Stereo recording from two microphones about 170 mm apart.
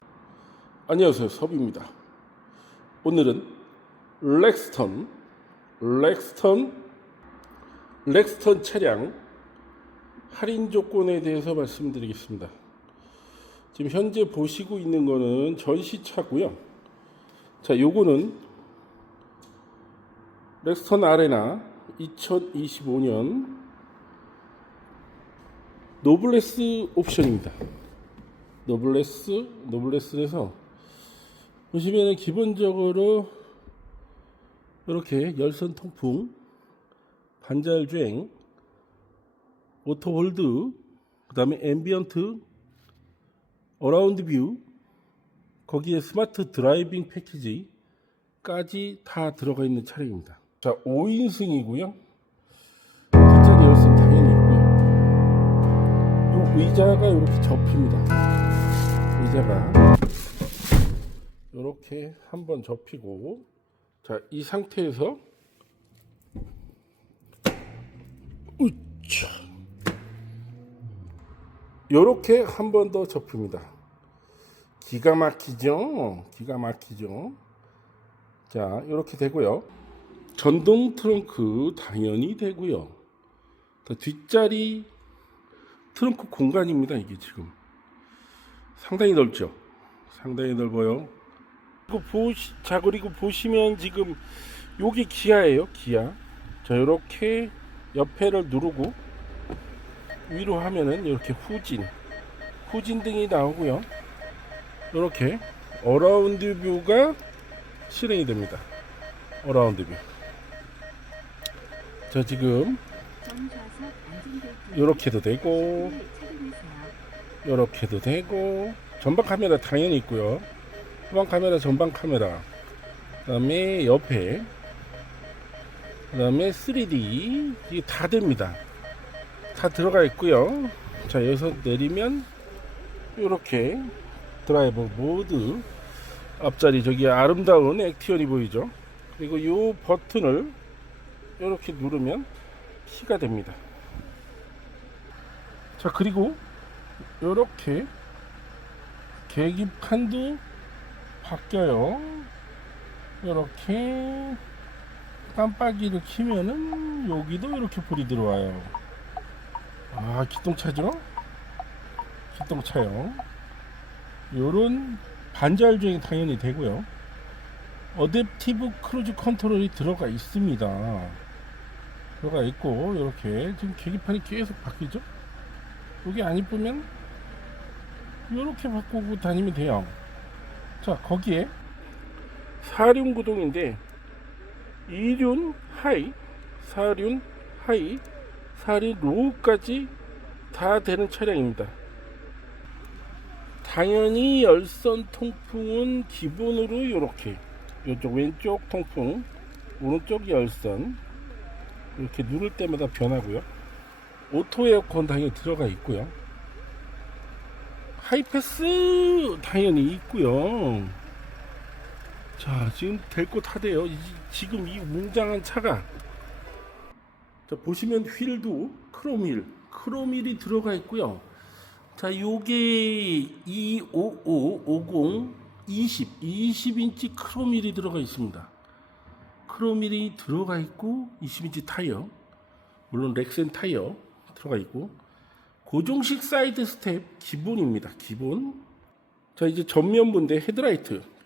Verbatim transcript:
안녕하세요, 섭입니다. 오늘은 렉스턴, 렉스턴, 렉스턴 차량 할인 조건에 대해서 말씀드리겠습니다. 지금 현재 보시고 있는 거는 전시차고요. 자, 요거는 렉스턴 아레나 이천이십오 년 노블레스 옵션입니다. 노블레스, 노블레스에서 보시면은 기본적으로 이렇게 열선 통풍, 반자율 주행, 오토 홀드, 그 다음에 앰비언트, 어라운드 뷰, 거기에 스마트 드라이빙 패키지까지 다 들어가 있는 차량입니다. 자, 오 인승이고요. 뒷자리 열선 당연히 있고요. 요 의자가 이렇게 접힙니다. 의자가 이렇게 한번 접히고, 자, 이 상태에서 우차 이렇게 한 번 더 접힙니다. 기가 막히죠? 기가 막히죠? 자, 이렇게 되고요. 전동 트렁크 당연히 되고요. 뒷자리 트렁크 공간입니다. 이게 지금 상당히 넓죠? 상당히 넓어요. 그리고 보시, 자, 그리고 보시면 지금 여기 기아예요. 기아. 자, 이렇게 옆에를 누르고 위로 하면은 이렇게 후진, 후진 등이 나오고요. 이렇게 어라운드 뷰가 실행이 됩니다. 어라운드 뷰. 자, 지금 이렇게도 되고, 이렇게도 되고, 전방 카메라 당연히 있고요. 후방 카메라, 전방 카메라, 그 다음에 옆에, 그 다음에 쓰리디, 이게 다 됩니다. 다 들어가 있고요. 자, 여기서 내리면 이렇게 드라이버 모드, 앞자리 저기 아름다운 액티언이 보이죠. 그리고 이 버튼을 이렇게 누르면 키가 됩니다. 자, 그리고 이렇게 계기판도 바뀌어요. 이렇게 깜빡이를 키면은 여기도 이렇게 불이 들어와요. 아, 기똥차죠? 기똥차요. 요런 반자율 주행이 당연히 되고요. 어댑티브 크루즈 컨트롤이 들어가 있습니다. 들어가 있고, 이렇게 지금 계기판이 계속 바뀌죠? 여기 안 이쁘면 이렇게 바꾸고 다니면 돼요. 자, 거기에 사륜 구동인데 이륜 하이, 사륜 하이, 사륜 로우까지 다 되는 차량입니다. 당연히 열선 통풍은 기본으로 이렇게 이쪽 왼쪽 통풍, 오른쪽 열선 이렇게 누를 때마다 변하고요. 오토 에어컨 당연히 들어가 있고요. 하이패스 당연히 있고요. 자, 지금 될 거 다 돼요. 지금 이 웅장한 차가, 자, 보시면 휠도 크롬 휠, 크롬 휠이 들어가 있고요. 자, 요게 이오오, 오십, 이십, 이십 인치 크롬 휠이 들어가 있습니다. 크롬 휠이 들어가 있고, 이십 인치 타이어, 물론 렉센 타이어 들어가 있고, 고정식 사이드 스텝 기본입니다. 기본. 자, 이제 전면부인데 헤드라이트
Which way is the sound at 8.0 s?
40° left (ahead or behind).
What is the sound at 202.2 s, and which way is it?
Speech, 10° left (ahead or behind).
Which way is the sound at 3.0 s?
35° left (ahead or behind).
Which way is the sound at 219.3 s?
20° left (ahead or behind).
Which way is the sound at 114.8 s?
15° left (ahead or behind).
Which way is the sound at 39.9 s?
20° left (ahead or behind).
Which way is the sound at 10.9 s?
40° left (ahead or behind).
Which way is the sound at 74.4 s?
15° left (ahead or behind).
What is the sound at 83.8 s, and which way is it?
Speech, 25° left (ahead or behind).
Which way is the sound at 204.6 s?
10° left (ahead or behind).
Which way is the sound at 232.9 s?
25° left (ahead or behind).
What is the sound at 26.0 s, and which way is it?
A man's voice, 40° left (ahead or behind).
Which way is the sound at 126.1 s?
15° left (ahead or behind).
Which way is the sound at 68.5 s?
55° left (ahead or behind).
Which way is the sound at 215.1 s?
5° left (ahead or behind).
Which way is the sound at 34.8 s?
20° left (ahead or behind).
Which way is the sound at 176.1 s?
5° right (ahead or behind).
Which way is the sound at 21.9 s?
30° left (ahead or behind).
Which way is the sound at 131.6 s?
20° left (ahead or behind).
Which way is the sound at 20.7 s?
30° left (ahead or behind).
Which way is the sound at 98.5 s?
Centre (ahead or behind).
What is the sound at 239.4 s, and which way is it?
Speech, 25° left (ahead or behind).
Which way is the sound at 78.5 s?
20° left (ahead or behind).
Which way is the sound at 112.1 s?
15° left (ahead or behind).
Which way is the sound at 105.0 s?
10° left (ahead or behind).